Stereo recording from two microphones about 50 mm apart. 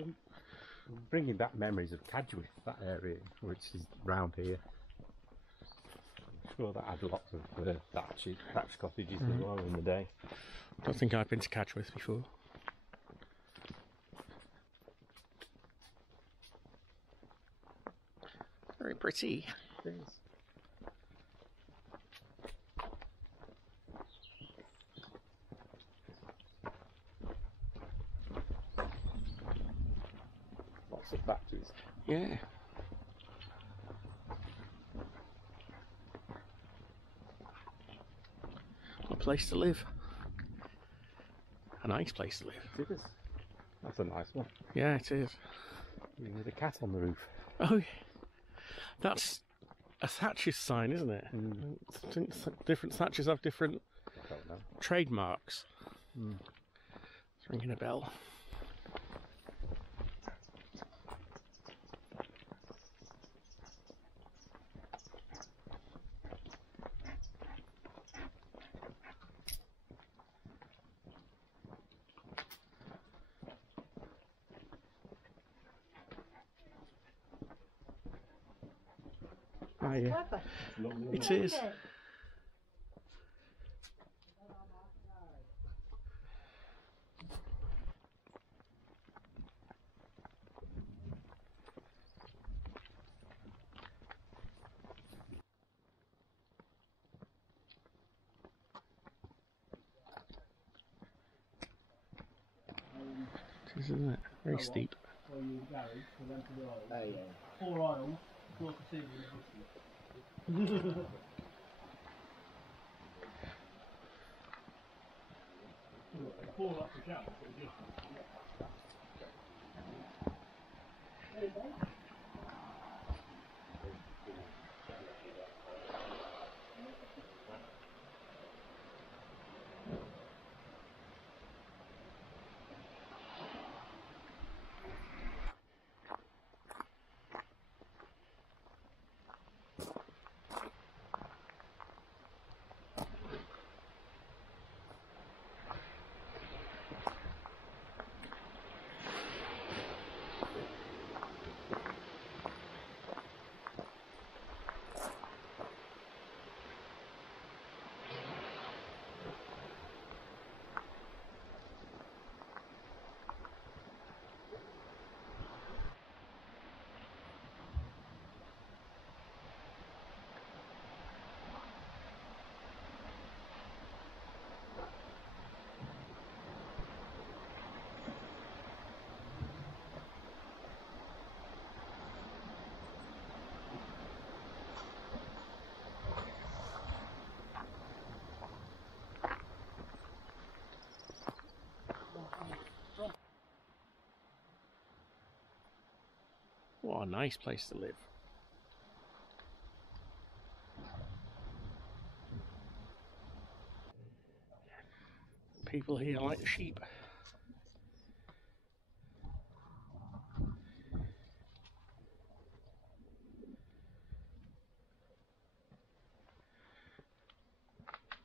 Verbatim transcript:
Bringing back memories of Cadgwith, that area, which is round here. I'm sure that had lots of uh, thatch, thatch cottages mm. as well in the day. I don't think I've been to Cadgwith before. Very pretty. It is. Lots of factories. Yeah. What a place to live. A nice place to live. It is. That's a nice one. Yeah, it is. Even with a cat on the roof. Oh, yeah. That's a Thatcher's sign, isn't it? Mm. Different Thatchers have different trademarks. Mm. It's ringing a bell. Oh, yeah. It is. It is, isn't it? Very steep. Oh, yeah. Four aisles. Fall up the shower. What a nice place to live. People here like the sheep.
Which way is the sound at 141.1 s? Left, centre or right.
Right.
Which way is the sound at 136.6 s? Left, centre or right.
Right.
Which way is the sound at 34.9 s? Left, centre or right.
Right.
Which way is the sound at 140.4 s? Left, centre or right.
Right.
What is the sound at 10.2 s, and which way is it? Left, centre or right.
Speech, centre.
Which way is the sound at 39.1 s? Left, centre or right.
Centre.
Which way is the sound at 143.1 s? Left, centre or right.
Centre.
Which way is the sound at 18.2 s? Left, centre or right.
Centre.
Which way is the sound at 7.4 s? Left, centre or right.
Left.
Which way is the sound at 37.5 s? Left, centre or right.
Centre.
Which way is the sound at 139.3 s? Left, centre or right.
Right.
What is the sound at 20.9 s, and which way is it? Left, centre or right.
Walk, centre.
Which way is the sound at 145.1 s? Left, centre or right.
Right.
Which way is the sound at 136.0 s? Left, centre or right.
Right.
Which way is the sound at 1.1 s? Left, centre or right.
Left.